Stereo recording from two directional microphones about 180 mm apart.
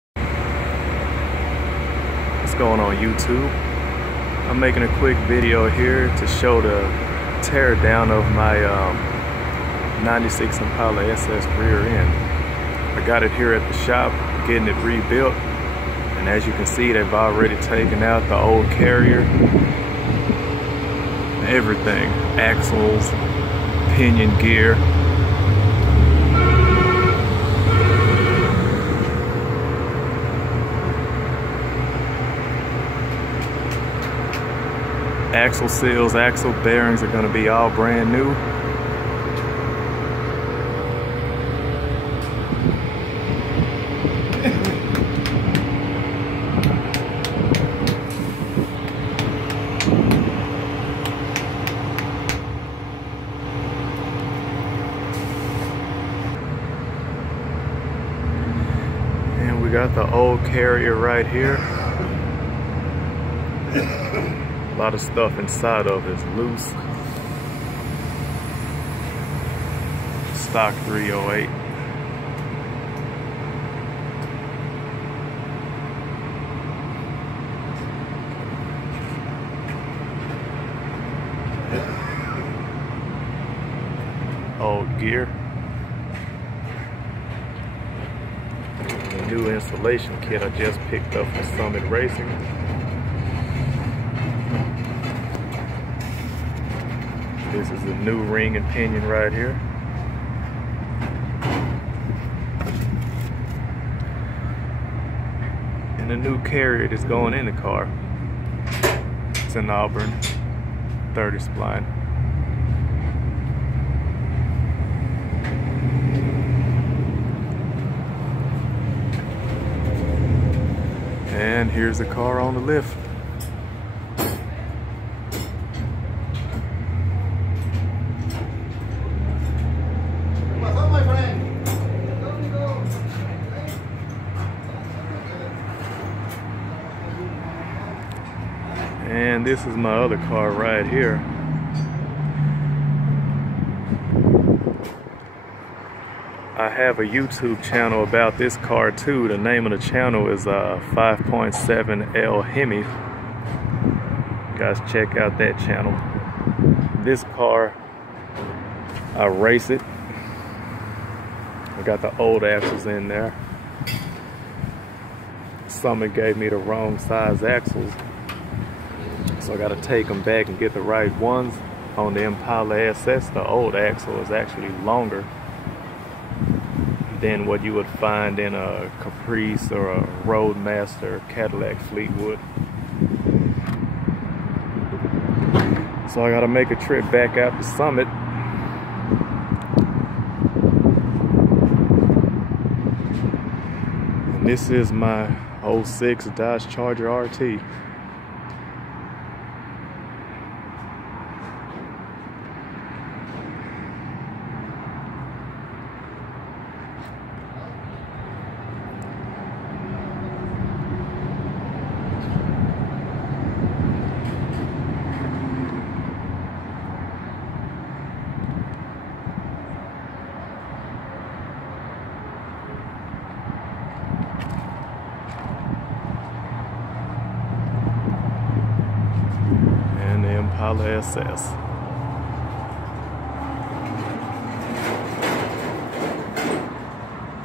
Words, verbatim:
What's going on YouTube? I'm making a quick video here to show the tear down of my um, ninety-six Impala S S rear end. I got it here at the shop, getting it rebuilt, and as you can see, they've already taken out the old carrier, everything, axles, pinion gear. Axle seals, axle bearings are going to be all brand new. And we got the old carrier right here. A lot of stuff inside of it is loose. Stock three oh eight. Old gear. The new installation kit I just picked up from Summit Racing. This is the new ring and pinion right here. And the new carrier that's going in the car. It's an Auburn thirty spline. And here's the car on the lift. And this is my other car right here. I have a YouTube channel about this car too. The name of the channel is uh, five point seven L Hemi. You guys check out that channel. This car, I race it. I got the old axles in there. Summit gave me the wrong size axles, so I got to take them back and get the right ones. On the Impala S S, the old axle is actually longer than what you would find in a Caprice or a Roadmaster Cadillac Fleetwood. So I got to make a trip back out to Summit. And this is my oh six Dodge Charger R T. Impala S S.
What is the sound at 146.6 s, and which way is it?
Speech, 5° left (ahead or behind).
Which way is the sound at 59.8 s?
5° left (ahead or behind).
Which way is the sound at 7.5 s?
Centre (ahead or behind).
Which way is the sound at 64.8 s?
10° left (ahead or behind).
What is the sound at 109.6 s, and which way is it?
Speech, 5° left (ahead or behind).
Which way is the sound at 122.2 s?
5° left (ahead or behind).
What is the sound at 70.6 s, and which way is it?
Speech, 5° left (ahead or behind).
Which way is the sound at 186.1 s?
15° right (ahead or behind).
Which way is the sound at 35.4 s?
Centre (ahead or behind).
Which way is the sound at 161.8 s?
15° right (ahead or behind).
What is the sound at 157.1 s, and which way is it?
Speech, 20° right (ahead or behind).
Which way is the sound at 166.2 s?
15° right (ahead or behind).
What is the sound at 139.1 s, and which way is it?
Speech, 5° left (ahead or behind).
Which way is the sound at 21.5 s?
5° left (ahead or behind).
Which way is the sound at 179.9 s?
5° right (ahead or behind).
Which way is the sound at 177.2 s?
5° right (ahead or behind).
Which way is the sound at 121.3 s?
5° left (ahead or behind).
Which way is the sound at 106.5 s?
10° left (ahead or behind).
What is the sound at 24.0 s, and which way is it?
Speech, 5° left (ahead or behind).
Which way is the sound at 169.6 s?
15° right (ahead or behind).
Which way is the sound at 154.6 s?
10° right (ahead or behind).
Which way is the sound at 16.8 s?
10° left (ahead or behind).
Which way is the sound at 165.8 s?
15° right (ahead or behind).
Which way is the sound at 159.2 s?
20° right (ahead or behind).